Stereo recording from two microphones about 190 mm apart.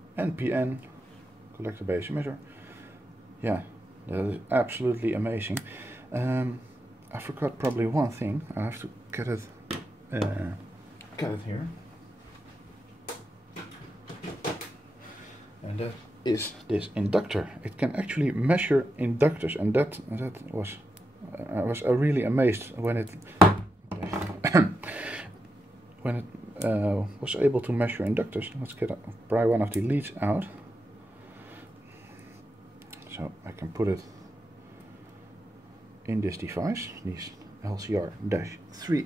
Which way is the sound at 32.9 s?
15° right (ahead or behind).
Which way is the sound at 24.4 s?
15° right (ahead or behind).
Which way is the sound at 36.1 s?
15° right (ahead or behind).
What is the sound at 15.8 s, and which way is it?
Speech, 20° left (ahead or behind).